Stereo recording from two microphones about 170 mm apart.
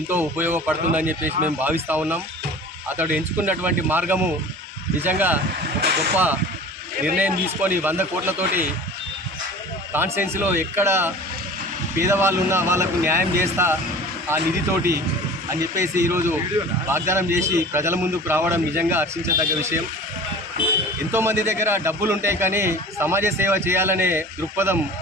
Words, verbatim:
ఎంతో ఉపయోగపడుతుందని చెప్పేసి మేము భావిస్తూ ఉన్నాం. అతడు ఎంచుకున్నటువంటి మార్గము నిజంగా ఒక గొప్ప నిర్ణయం తీసుకొని వంద కోట్లతోటి కాన్స్టిట్యున్సీలో ఎక్కడ పేదవాళ్ళు ఉన్నా వాళ్ళకు న్యాయం చేస్తా ఆ నిధితోటి అని చెప్పేసి ఈరోజు వాగ్దానం చేసి ప్రజల ముందుకు రావడం నిజంగా హర్షించదగ్గ విషయం. ఎంతోమంది దగ్గర డబ్బులు ఉంటాయి కానీ సమాజ సేవ చేయాలనే దృక్పథం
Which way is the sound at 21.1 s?
15° right (ahead or behind).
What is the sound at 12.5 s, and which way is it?
A man's voice, 15° right (ahead or behind).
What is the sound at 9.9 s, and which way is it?
Speech, 10° right (ahead or behind).